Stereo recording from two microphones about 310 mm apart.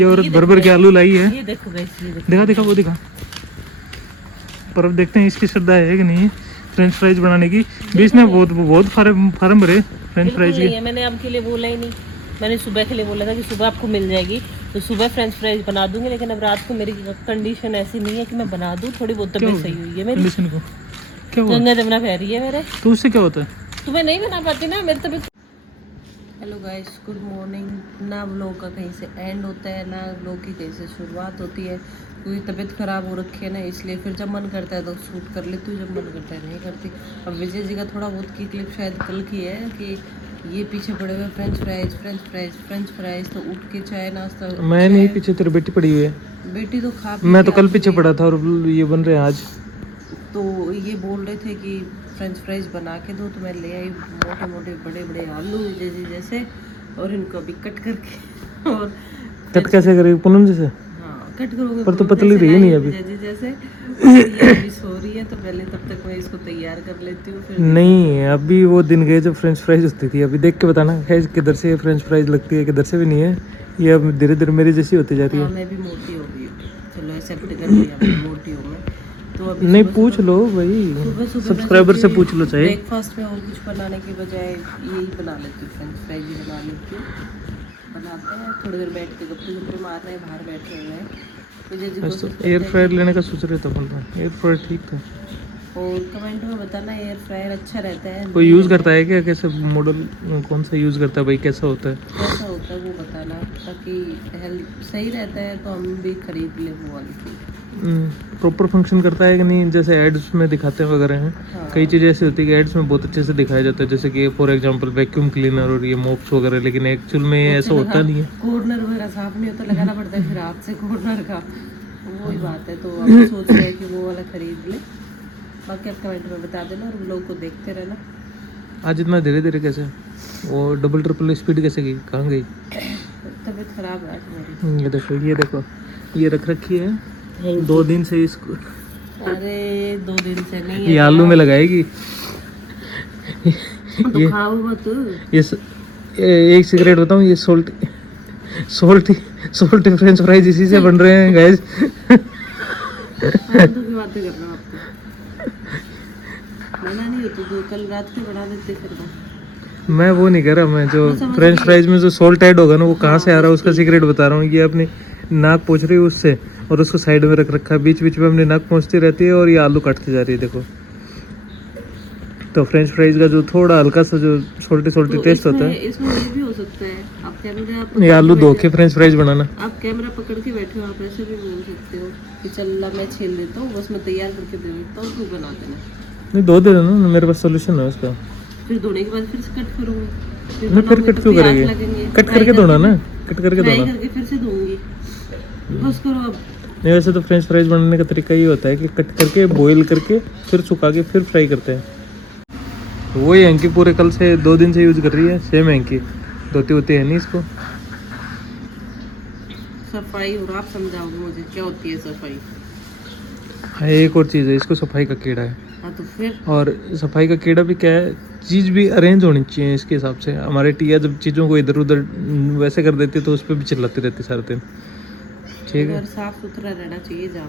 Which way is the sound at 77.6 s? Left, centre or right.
Centre.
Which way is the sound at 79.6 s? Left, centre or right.
Centre.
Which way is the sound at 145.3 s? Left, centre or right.
Centre.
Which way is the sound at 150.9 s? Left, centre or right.
Centre.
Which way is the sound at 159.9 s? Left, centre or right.
Centre.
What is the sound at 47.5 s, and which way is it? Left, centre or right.
Speech, centre.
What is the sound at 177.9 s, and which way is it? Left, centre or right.
A man's voice, centre.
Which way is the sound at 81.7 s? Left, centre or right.
Centre.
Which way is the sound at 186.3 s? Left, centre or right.
Centre.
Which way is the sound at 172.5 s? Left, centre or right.
Centre.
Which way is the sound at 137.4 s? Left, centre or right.
Centre.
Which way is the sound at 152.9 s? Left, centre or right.
Centre.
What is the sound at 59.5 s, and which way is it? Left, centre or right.
Speech, centre.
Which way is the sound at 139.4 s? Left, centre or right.
Centre.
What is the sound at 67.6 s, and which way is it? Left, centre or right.
Speech, centre.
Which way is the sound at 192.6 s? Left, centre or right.
Centre.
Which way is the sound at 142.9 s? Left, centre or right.
Centre.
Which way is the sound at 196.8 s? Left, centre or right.
Centre.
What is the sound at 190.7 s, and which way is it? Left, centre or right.
A man's voice, centre.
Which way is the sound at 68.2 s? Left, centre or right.
Centre.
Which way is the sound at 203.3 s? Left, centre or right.
Right.